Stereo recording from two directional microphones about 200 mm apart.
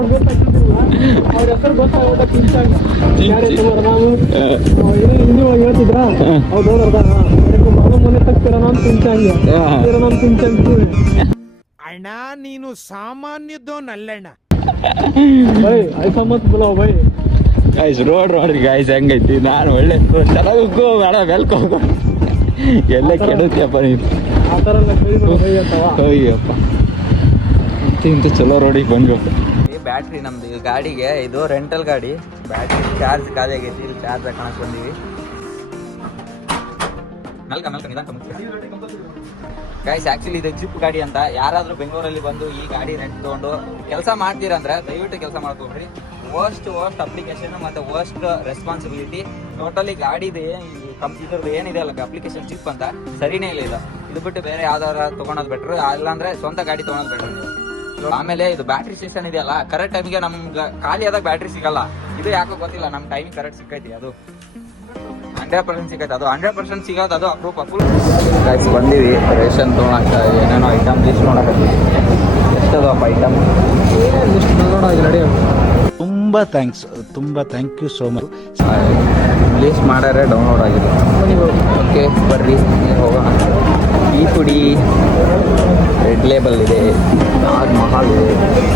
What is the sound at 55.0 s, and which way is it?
Speech, 5° right (ahead or behind).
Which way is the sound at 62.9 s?
10° right (ahead or behind).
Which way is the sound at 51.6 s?
10° right (ahead or behind).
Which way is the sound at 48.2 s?
Centre (ahead or behind).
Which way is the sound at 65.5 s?
10° right (ahead or behind).